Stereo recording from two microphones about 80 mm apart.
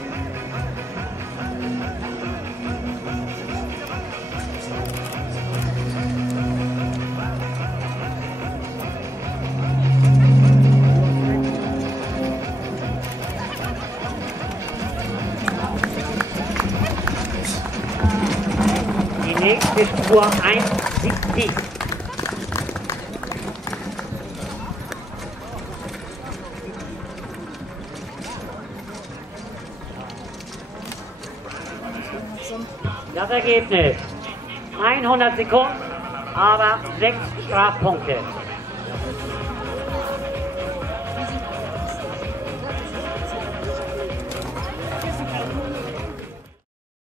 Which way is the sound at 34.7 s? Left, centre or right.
Right.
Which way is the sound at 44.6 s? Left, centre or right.
Right.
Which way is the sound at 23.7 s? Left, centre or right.
Centre.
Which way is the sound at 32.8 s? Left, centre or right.
Right.